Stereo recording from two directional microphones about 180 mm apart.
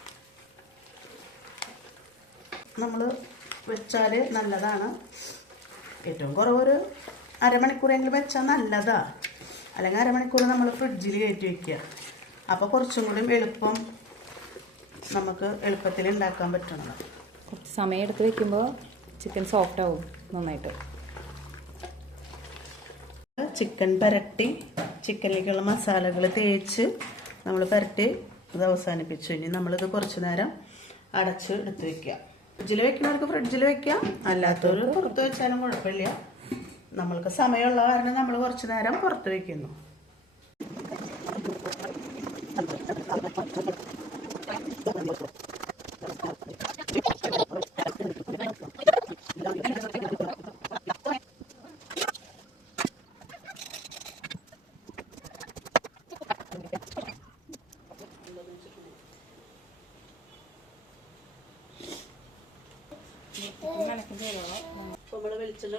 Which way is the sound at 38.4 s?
20° left (ahead or behind).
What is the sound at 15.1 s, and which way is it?
A woman's voice, 70° left (ahead or behind).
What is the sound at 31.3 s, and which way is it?
A woman's voice, 45° left (ahead or behind).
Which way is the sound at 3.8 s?
70° left (ahead or behind).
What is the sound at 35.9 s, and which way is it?
A woman's voice, 55° left (ahead or behind).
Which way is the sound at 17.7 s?
35° right (ahead or behind).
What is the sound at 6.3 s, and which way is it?
A woman's voice, 70° left (ahead or behind).